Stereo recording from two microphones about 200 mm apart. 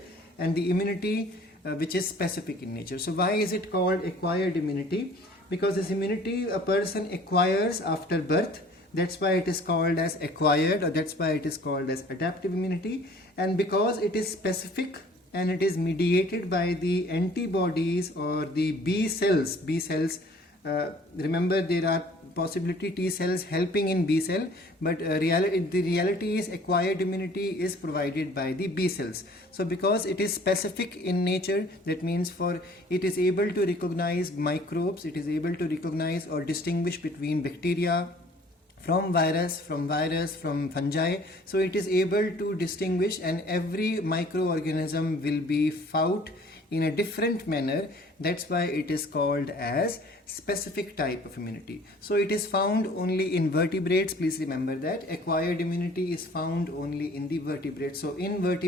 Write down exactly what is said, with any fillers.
and the immunity uh, which is specific in nature. So why is it called acquired immunity? Because this immunity a person acquires after birth. That's why it is called as acquired, or that's why it is called as adaptive immunity. And because it is specific and it is mediated by the antibodies or the B cells. B cells, uh, remember there are possibility T cells helping in B cell, but uh, reality, the reality is acquired immunity is provided by the B cells. So because it is specific in nature, that means for it is able to recognize microbes, it is able to recognize or distinguish between bacteria from virus, from virus, from fungi. So it is able to distinguish, and every microorganism will be fought in a different manner. That's why it is called as specific type of immunity. So it is found only in vertebrates. Please remember that acquired immunity is found only in the vertebrates. So in vertebrates,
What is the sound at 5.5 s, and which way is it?
Speech, 50° left (ahead or behind).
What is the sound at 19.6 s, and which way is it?
Speech, 50° left (ahead or behind).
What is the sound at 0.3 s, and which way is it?
Speech, 50° left (ahead or behind).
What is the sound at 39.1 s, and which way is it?
Speech, 50° left (ahead or behind).